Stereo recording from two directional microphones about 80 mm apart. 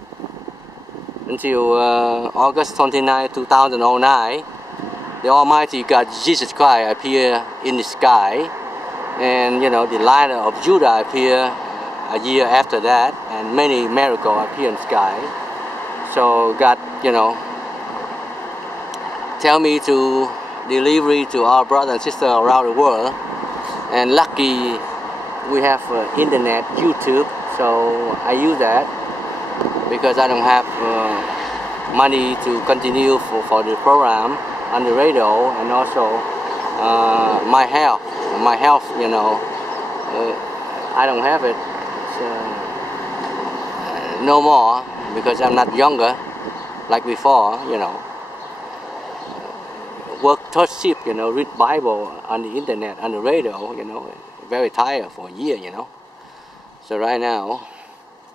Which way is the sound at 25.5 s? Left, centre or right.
Right.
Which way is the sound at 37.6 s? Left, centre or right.
Centre.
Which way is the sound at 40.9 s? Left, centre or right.
Right.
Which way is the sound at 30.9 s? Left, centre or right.
Centre.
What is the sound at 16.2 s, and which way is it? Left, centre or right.
Speech, right.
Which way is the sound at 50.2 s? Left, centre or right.
Centre.